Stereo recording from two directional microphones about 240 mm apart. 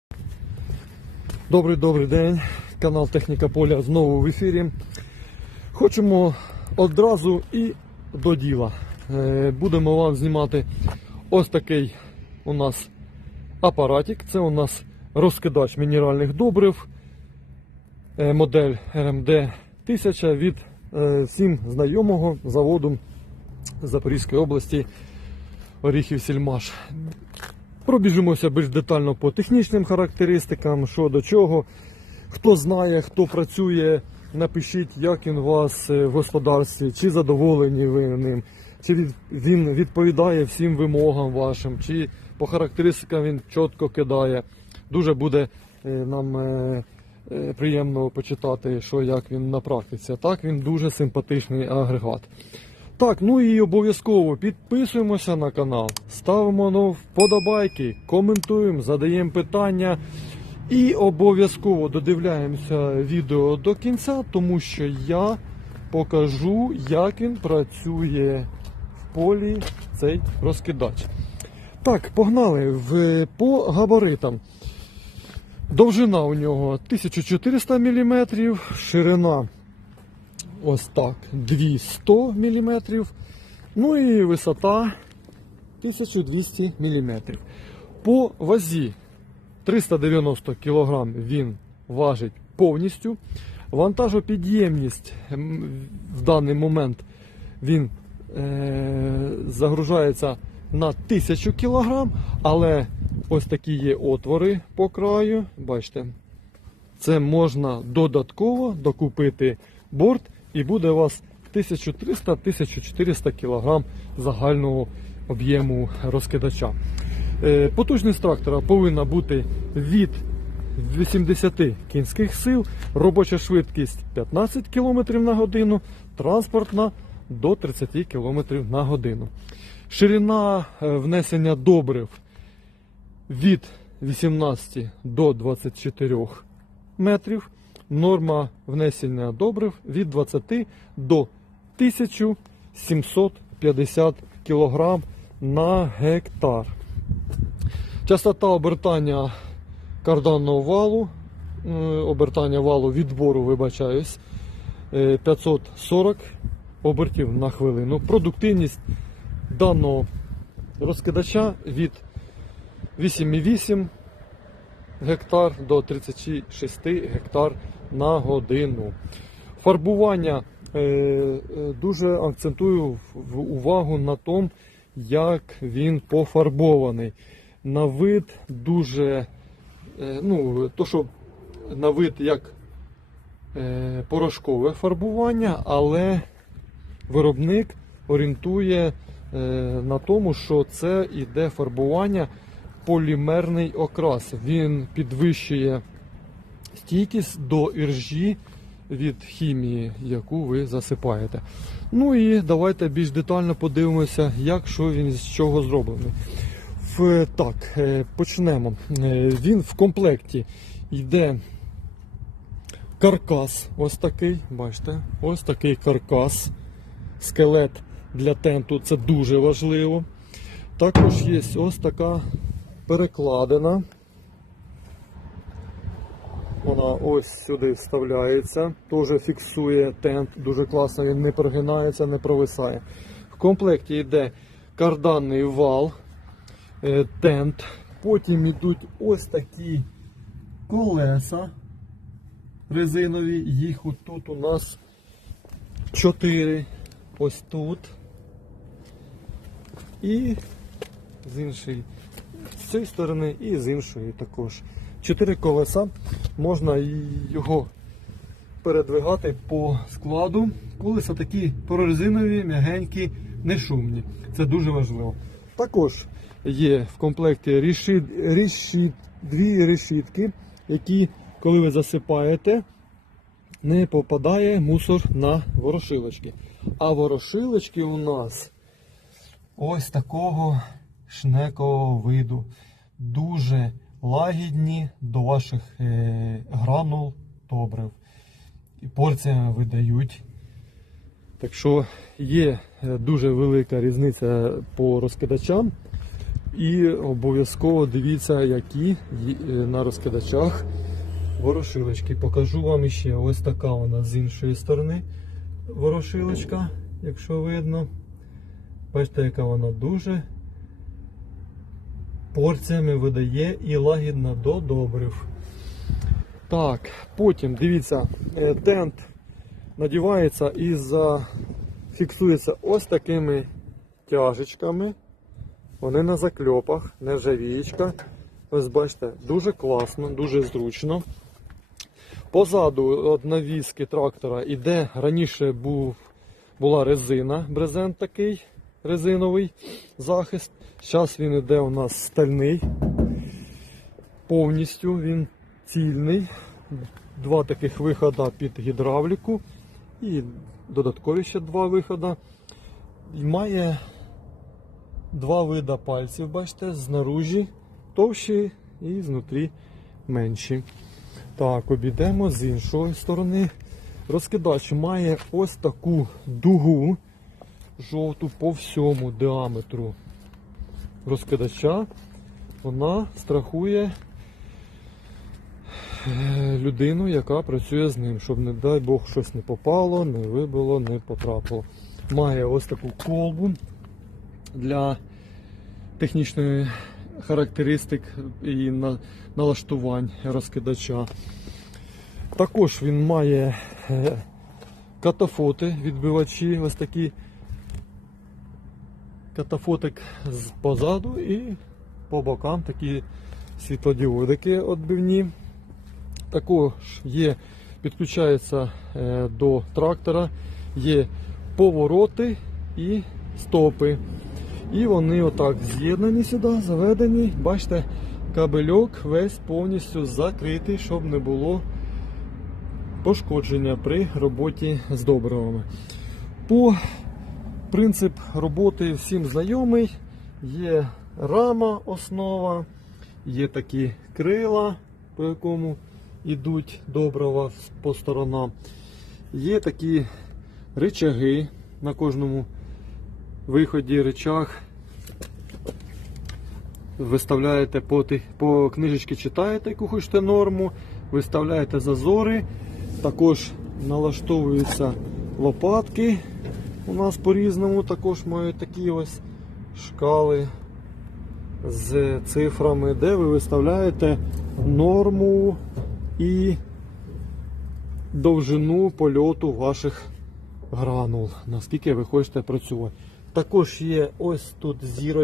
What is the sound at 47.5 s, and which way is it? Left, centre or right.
A man's voice, centre.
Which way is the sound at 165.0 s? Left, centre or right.
Centre.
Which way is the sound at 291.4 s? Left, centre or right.
Centre.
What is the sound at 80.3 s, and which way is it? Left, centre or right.
Speech, left.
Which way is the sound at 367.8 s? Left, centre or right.
Centre.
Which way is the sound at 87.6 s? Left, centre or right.
Centre.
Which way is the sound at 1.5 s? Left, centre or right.
Centre.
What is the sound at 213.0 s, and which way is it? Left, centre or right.
Speech, left.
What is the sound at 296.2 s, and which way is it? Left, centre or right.
Speech, centre.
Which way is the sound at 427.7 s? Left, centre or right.
Centre.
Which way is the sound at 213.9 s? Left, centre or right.
Centre.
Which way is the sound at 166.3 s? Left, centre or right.
Centre.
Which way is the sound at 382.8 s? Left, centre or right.
Centre.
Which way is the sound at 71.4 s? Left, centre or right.
Centre.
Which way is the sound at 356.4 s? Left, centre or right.
Centre.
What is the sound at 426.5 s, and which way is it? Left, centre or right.
Speech, left.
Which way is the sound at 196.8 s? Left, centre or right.
Centre.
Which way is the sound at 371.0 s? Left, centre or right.
Centre.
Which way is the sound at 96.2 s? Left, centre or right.
Centre.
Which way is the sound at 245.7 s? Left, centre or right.
Centre.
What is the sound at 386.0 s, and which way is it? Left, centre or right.
A man's voice, centre.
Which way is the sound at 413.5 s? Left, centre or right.
Centre.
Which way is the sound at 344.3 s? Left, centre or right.
Centre.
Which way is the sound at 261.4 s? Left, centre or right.
Centre.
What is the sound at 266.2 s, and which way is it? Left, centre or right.
Speech, centre.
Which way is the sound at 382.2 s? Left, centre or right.
Centre.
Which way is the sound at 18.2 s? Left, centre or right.
Centre.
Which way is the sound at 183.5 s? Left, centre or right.
Centre.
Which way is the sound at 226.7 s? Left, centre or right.
Centre.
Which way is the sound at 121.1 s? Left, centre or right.
Centre.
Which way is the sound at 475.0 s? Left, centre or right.
Centre.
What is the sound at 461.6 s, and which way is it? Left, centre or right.
Speech, centre.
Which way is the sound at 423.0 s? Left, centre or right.
Centre.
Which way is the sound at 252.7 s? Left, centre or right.
Centre.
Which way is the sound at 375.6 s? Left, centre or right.
Centre.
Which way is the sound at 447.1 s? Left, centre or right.
Centre.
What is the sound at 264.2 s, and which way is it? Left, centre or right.
Speech, centre.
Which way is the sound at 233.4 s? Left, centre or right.
Centre.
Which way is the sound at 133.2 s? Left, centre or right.
Centre.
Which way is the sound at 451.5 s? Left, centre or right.
Centre.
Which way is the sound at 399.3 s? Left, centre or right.
Centre.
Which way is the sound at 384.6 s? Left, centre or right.
Centre.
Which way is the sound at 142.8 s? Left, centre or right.
Centre.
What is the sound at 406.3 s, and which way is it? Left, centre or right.
Speech, centre.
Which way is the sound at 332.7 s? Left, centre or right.
Centre.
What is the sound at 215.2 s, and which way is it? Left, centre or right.
Speech, left.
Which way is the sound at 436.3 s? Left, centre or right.
Centre.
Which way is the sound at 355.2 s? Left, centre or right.
Centre.